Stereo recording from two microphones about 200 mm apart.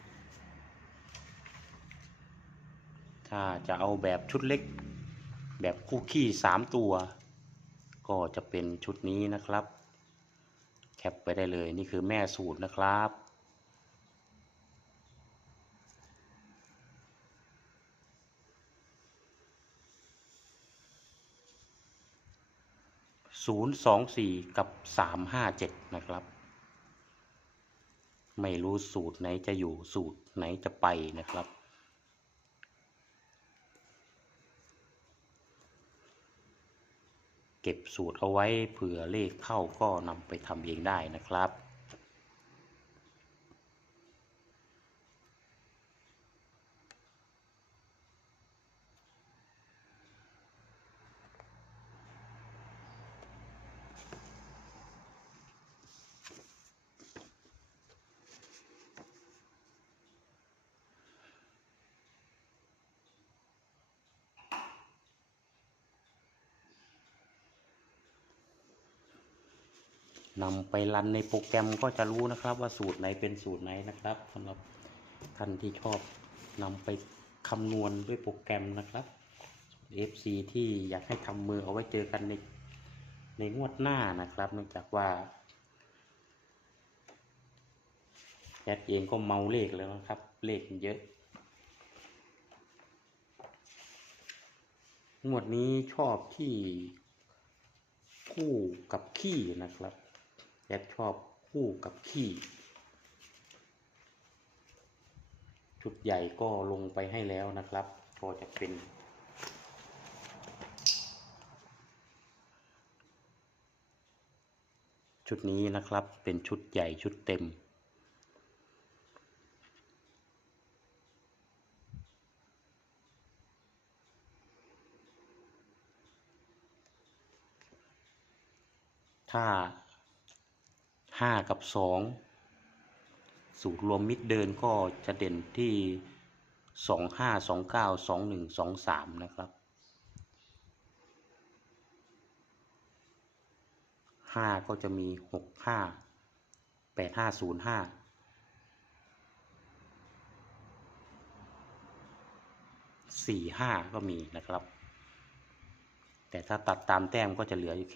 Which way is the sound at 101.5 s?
15° left (ahead or behind).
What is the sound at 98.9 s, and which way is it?
Speech, 20° left (ahead or behind).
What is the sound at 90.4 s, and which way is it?
Speech, 20° left (ahead or behind).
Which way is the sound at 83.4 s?
30° left (ahead or behind).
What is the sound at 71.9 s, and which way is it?
Speech, 5° right (ahead or behind).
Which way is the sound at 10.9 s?
Centre (ahead or behind).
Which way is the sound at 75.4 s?
20° left (ahead or behind).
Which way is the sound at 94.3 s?
40° left (ahead or behind).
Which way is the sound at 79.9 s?
25° left (ahead or behind).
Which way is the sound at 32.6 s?
Centre (ahead or behind).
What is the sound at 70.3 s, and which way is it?
Speech, 20° right (ahead or behind).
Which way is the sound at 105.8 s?
20° left (ahead or behind).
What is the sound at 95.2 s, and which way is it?
Speech, 15° left (ahead or behind).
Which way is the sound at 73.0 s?
25° left (ahead or behind).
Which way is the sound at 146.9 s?
10° right (ahead or behind).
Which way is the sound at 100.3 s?
20° left (ahead or behind).